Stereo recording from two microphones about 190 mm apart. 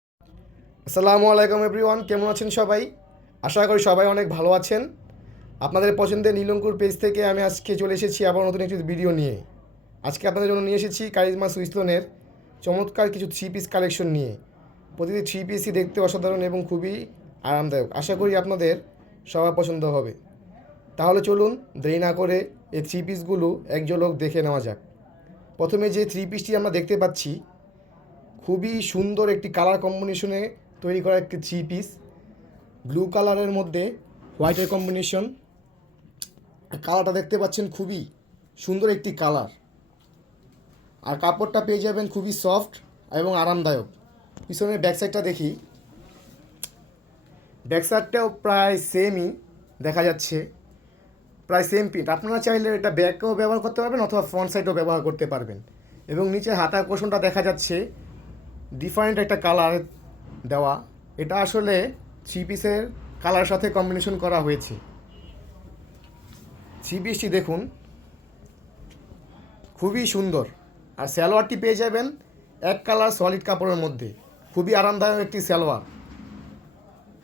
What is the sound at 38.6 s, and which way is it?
Speech, 30° right (ahead or behind).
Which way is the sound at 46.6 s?
10° right (ahead or behind).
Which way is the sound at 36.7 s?
25° right (ahead or behind).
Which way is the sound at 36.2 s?
25° right (ahead or behind).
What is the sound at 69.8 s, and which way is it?
A man's voice, 15° right (ahead or behind).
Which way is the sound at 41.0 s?
25° right (ahead or behind).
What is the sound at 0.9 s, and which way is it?
A man's voice, 40° right (ahead or behind).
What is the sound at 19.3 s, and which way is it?
Speech, 40° right (ahead or behind).